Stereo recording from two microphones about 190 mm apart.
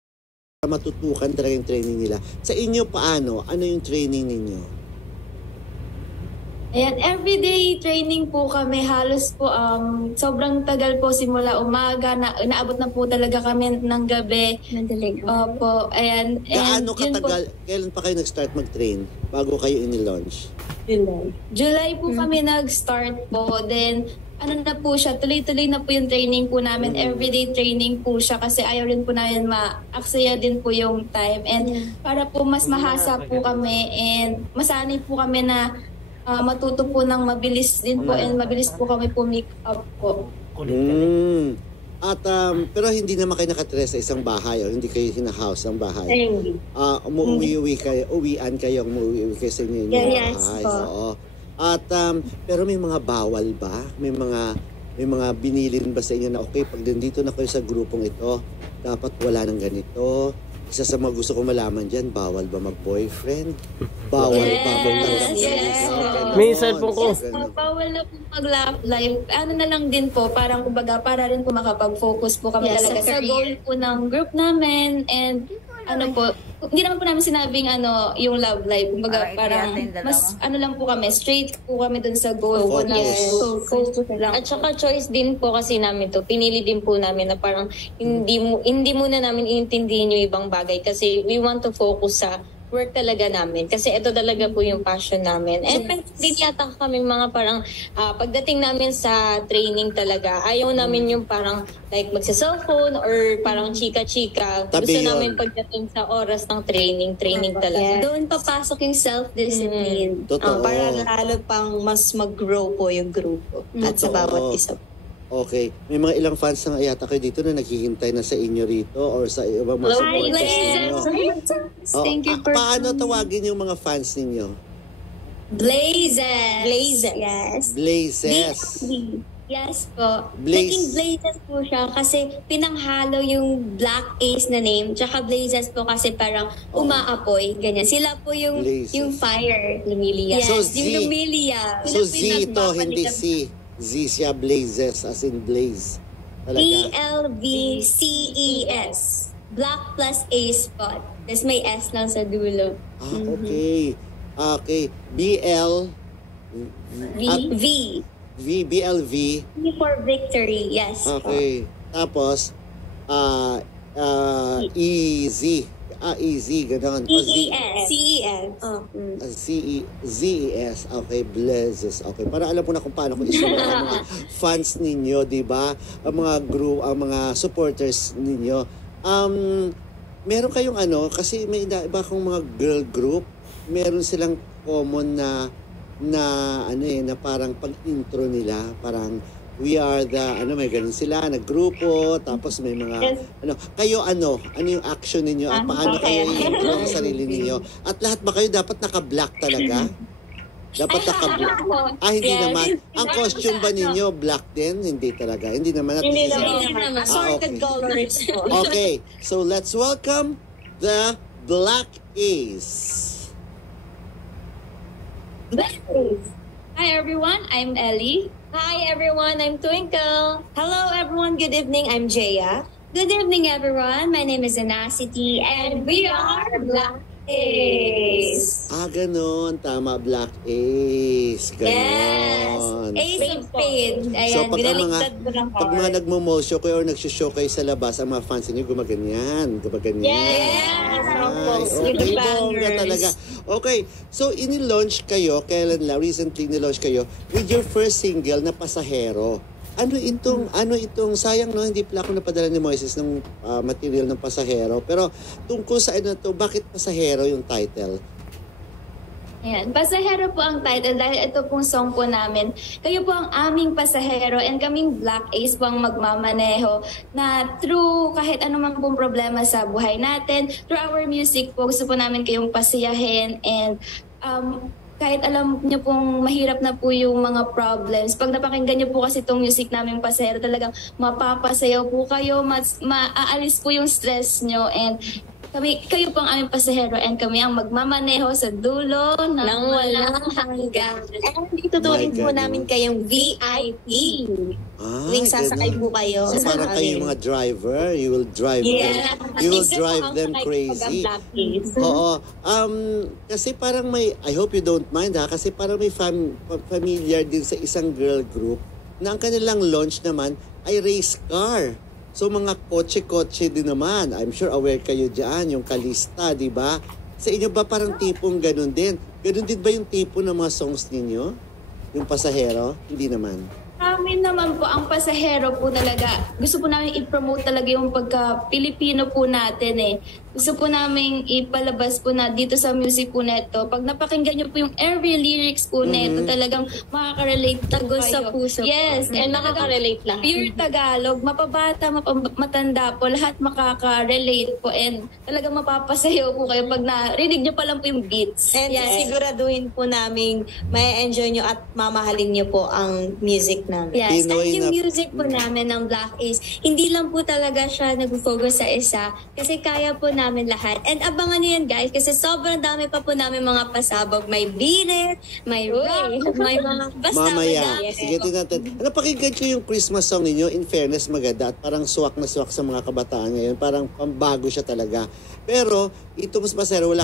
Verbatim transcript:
matutukan talaga yung training nila. Sa inyo, paano? Ano yung training ninyo? Ayan, everyday training po kami. Halos po, um, sobrang tagal po simula umaga. Na, naabot na po talaga kami ng gabi. Opo, ayan. Gaano katagal? Po, kailan pa kayo nag-start mag-train bago kayo ini-launch? July. July po hmm. kami nag-start po. Then, ano na po siya, tuloy-tuloy na po yung training po namin. Mm. Everyday training po siya kasi ayaw rin po namin ma-aksaya din po yung time. And yeah. para po mas mahasa po kami and masanay po kami na uh, matuto po ng mabilis din po and mabilis po kami po make up po. Mm. At, um, pero hindi naman kayo nakatres sa isang bahay o hindi kayo hina-house ang bahay. Hindi. Uh, umuwi kayo, uwian kayo, umuwi kayo sa inyo yung yeah, bahay. Yes, oo. At um, pero may mga bawal ba? May mga may mga binilin ba sa inyo na okay, pag nandito na kayo sa grupong ito, dapat wala nang ganito? Isa sa mga gusto ko malaman diyan, bawal ba mag-boyfriend? Bawal yes, ba mag-boyfriend? Yes, yes. May cellphone ko. Yes, bawal na po mag-love life. Ano na lang din po, parang kumbaga para rin po makapag-focus po kami yes, talaga sa goal po ng group namin and ano po, hindi naman po namin sinabing ano, yung love life. Kumbaga, parang mas ano lang po kami, straight po kami dun sa goal po na focus lang. At saka choice din po kasi namin to. Pinili din po namin na parang hindi mo hindi muna namin iintindihin yung ibang bagay kasi we want to focus sa work talaga namin. Kasi ito talaga po yung passion namin. And din yata kami mga parang uh, pagdating namin sa training talaga, ayaw namin yung parang like magsa-cellphone or parang chika-chika. Gusto yun. Namin pagdating sa oras ng training, training talaga. Yeah. Doon papasok yung self-discipline. Mm. Uh, para lalo pang mas mag-grow po yung grupo mm. at sa bawat isa. Okay. May mga ilang fans na yata kayo dito na naghihintay na sa inyo rito or sa ibang mga supporters ninyo. Thank you for... Paano tawagin yung mga fans ninyo? Blazes. Blazes. Yes. Blazes. Yes po. Blaze. Naging Blazes po siya kasi pinanghalo yung Black Ace na name. Tsaka Blazes po kasi parang oh. umaapoy. Ganyan. Sila po yung Blazes. Yung fire. Lumilia. Yes. So Z. Yung Lumilia. So Z ito, hindi C. Z siya, Blazes, as in blaze. B L V C E S. Black plus A spot. Tapos may S lang sa dulo. Ah, okay. Okay. B L V. V. V. B L V. V for victory, yes. Okay. Tapos, uh, uh, E Z. Ah, E Z, gano'n. C E S. C E S. Oh. Mm. C E Z E S. Okay, Blazes. Okay, para alam po na kung paano kung isulat ang mga fans ninyo, di ba? Ang mga group, ang mga supporters ninyo. Um, meron kayong ano, kasi may iba akong mga girl group, meron silang common na, na ano eh, na parang pag-intro nila, parang we are the, ano, may ganun sila, naggrupo, tapos may mga, yes. ano, kayo ano, ano yung action ninyo, at paano kayo i-intro ang sarili ninyo, at lahat ba kayo dapat naka-black talaga? Dapat naka-blue. Ah, hindi yes. naman. Ang costume ba ninyo, black din? Hindi talaga. Hindi naman. Hindi naman. Sorted colors. Okay. So, let's welcome the Black Ace. Black Ace. Hi, everyone. I'm Ellie. Hi, everyone. I'm Twinkle. Hello, everyone. Good evening. I'm Jaya. Good evening, everyone. My name is Anacity, and we are Black Ace. Ah, ganun. Tama, Black Ace. Ganun. Yes. Ace of Spades. Ayan, so, pag, mga, pag mga nagmo-show kayo or nagsishow kayo sa labas, ang mga fans niyo gumaganyan. Gumaganyan. Yes. Nice. Okay, bongga talaga. Okay, so ini-launch kayo, kailan lang, recently ni-launch kayo, with your first single na Pasahero. Ano itong, ano itong, sayang no, hindi pala ako napadala ni Moises ng uh, material ng Pasahero. Pero tungkol sa ano to, bakit Pasahero yung title? Ayan, Pasahero po ang title dahil ito pong song po namin. Kayo po ang aming pasahero and kaming Black Ace po ang magmamaneho na through kahit anumang pong problema sa buhay natin, through our music po, gusto po namin kayong pasiyahin and um, kahit alam niyo pong mahirap na po yung mga problems, pag napakinggan niyo po kasi itong music namin Pasahero, talagang mapapasayaw po kayo, mas, maaalis po yung stress niyo and kami, kayo po ang aming pasahero and kami ang magmamaneho sa dulo ng walang hanggan. And ituturing po namin kayong V I P. Ah, Ling sasakay po kayo. So para kayong mga driver, you will drive yeah. them. You will drive them crazy. Oo. Um, kasi parang may, I hope you don't mind ha, kasi parang may fam, familiar din sa isang girl group na ang kanilang launch naman ay race car. So mga kotse-kotse din naman. I'm sure aware kayo dyan, yung Kalista, di ba? Sa inyo ba parang tipong ganun din? Ganun din ba yung tipo ng mga songs ninyo? Yung Pasahero? Hindi naman. Amin naman po, ang Pasahero po talaga, gusto po namin i-promote talaga yung pagka-Pilipino po natin eh. Gusto po namin ipalabas po na dito sa music po neto. Pag napakinggan nyo po yung every lyrics po neto, mm-hmm. talagang makaka-relate tago sa puso. Yes, and nakaka-relate lang. Pure Tagalog, mapabata, map- matanda po, lahat makaka-relate po and talagang mapapasayaw po kayo pag narinig nyo pa lang po yung beats. And yes. siguraduhin po namin may enjoy nyo at mamahalin nyo po ang music namin. Yes, at yung music po namin ng Black Ace, hindi lang po talaga siya nag-focus sa isa kasi kaya po namin lahat. And abangan nyo yan guys kasi sobrang dami pa po namin mga pasabog. May beat, may rock, may mga basta. Mamaya, sige natin. Ano, pakinggan ko yung Christmas song ninyo, in fairness maganda at parang swak na swak sa mga kabataan ngayon. Parang pambago siya talaga. Pero itong Pasahero, wala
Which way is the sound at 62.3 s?
40° left (ahead or behind).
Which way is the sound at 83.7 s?
25° left (ahead or behind).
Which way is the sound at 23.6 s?
30° left (ahead or behind).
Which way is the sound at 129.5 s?
30° left (ahead or behind).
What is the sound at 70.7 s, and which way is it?
Speech, 30° left (ahead or behind).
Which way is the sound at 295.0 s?
25° left (ahead or behind).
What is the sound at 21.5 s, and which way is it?
Speech, 30° left (ahead or behind).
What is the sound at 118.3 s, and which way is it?
A woman's voice, 25° left (ahead or behind).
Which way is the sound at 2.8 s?
30° left (ahead or behind).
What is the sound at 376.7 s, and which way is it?
A woman's voice, 30° left (ahead or behind).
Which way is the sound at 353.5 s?
30° left (ahead or behind).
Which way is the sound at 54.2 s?
30° left (ahead or behind).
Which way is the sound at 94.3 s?
30° left (ahead or behind).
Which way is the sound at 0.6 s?
35° left (ahead or behind).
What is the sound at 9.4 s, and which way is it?
Female singing, 30° left (ahead or behind).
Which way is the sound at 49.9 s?
30° left (ahead or behind).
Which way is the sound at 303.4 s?
30° left (ahead or behind).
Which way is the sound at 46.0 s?
30° left (ahead or behind).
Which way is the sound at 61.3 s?
30° left (ahead or behind).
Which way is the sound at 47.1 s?
40° left (ahead or behind).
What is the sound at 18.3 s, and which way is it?
Female singing, 35° left (ahead or behind).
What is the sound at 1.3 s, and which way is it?
Speech, 25° left (ahead or behind).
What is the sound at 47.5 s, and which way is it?
A woman's voice, 25° left (ahead or behind).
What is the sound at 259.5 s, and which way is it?
A woman's voice, 30° left (ahead or behind).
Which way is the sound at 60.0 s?
65° left (ahead or behind).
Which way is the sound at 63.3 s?
25° left (ahead or behind).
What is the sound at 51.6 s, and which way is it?
A woman's voice, 30° left (ahead or behind).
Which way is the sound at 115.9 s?
30° left (ahead or behind).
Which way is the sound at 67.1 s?
30° left (ahead or behind).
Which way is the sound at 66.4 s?
5° left (ahead or behind).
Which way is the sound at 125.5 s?
30° left (ahead or behind).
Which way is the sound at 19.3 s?
35° left (ahead or behind).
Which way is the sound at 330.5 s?
30° left (ahead or behind).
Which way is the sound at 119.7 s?
30° left (ahead or behind).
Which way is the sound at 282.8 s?
30° left (ahead or behind).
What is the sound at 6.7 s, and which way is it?
Speech, 30° left (ahead or behind).